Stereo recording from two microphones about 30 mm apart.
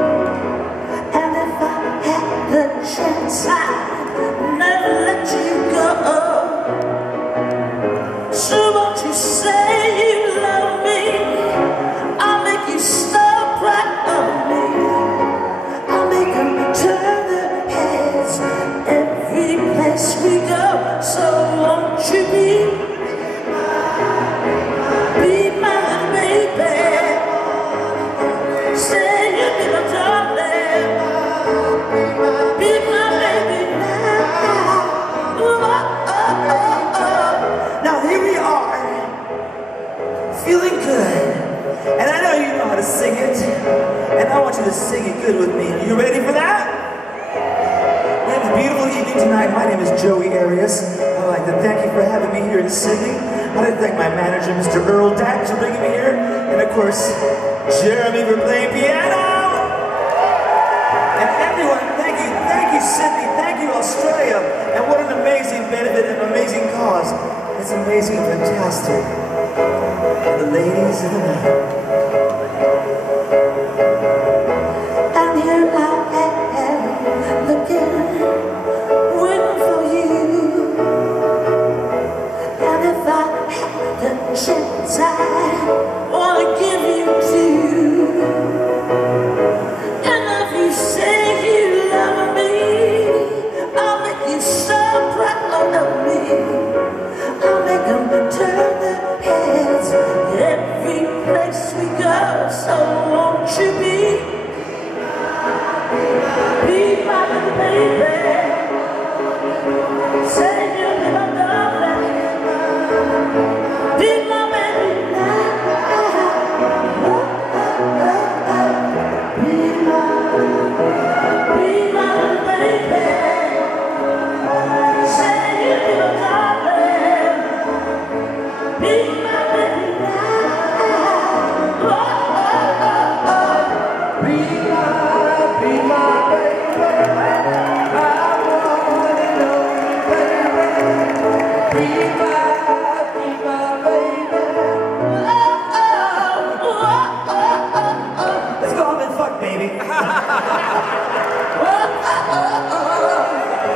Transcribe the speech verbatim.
And if I had the chance, I'd never let you go. So won't you say you love me? I'll make you stop right on me. I'll make them turn their heads every place we go. So won't you be Be my baby? Say you'll be my darling. Be my baby now. Oh, oh, oh, oh. Now here we are, feeling good. And I know you know how to sing it. And I want you to sing it good with me. Are you ready for that? We have a beautiful evening tonight. My name is Joey Arias. I'd like to thank you for having me here in Sydney. I'd like to thank my manager, Mister Earl Dack, for bringing me here. And of course, Jeremy for playing piano. And everyone, thank you, thank you Sydney, thank you Australia. And what an amazing benefit and amazing cause. It's amazing and fantastic. And the ladies of the night. And here I am, looking, waiting for you. And if I had the chance, I wanna give you two. And if you say you love me, I'll make you so proud of me. I'll make them turn their heads every place we go. So won't you be, be my baby? Say you'll be my darling. Be my baby now. Be my, be my baby. Say you'll be my darling. Be my baby now. Oh, oh, oh, oh. Be my, be my baby. I wanna know you, baby. Be my, be my baby. Oh, oh, oh, oh, oh, oh. Let's go home and fuck, baby.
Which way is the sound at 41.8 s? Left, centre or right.
Centre.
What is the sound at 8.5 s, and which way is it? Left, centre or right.
Music, centre.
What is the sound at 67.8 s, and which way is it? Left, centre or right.
Speech, centre.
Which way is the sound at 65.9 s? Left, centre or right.
Centre.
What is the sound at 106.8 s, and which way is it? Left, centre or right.
Music, left.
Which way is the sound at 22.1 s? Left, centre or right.
Centre.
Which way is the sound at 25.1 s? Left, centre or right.
Centre.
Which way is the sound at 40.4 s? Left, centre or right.
Centre.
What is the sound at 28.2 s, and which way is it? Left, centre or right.
Music, centre.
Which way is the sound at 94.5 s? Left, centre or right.
Centre.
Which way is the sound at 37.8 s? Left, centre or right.
Centre.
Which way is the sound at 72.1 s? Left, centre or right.
Centre.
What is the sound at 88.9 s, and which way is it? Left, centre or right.
Music, centre.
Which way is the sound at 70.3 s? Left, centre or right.
Centre.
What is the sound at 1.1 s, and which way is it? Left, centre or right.
Music, centre.